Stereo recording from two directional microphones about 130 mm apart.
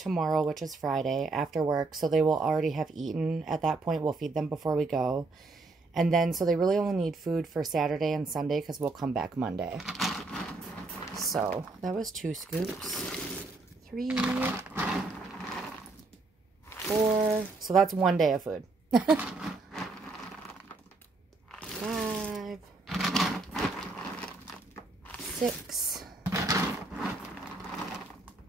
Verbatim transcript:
tomorrow, which is Friday, after work. So they will already have eaten at that point. We'll feed them before we go. And then, so they really only need food for Saturday and Sunday because we'll come back Monday. So that was two scoops. Three. Four. So that's one day of food. Five. Six.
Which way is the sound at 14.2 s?
15° right (ahead or behind).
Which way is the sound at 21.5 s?
5° left (ahead or behind).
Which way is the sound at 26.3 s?
25° right (ahead or behind).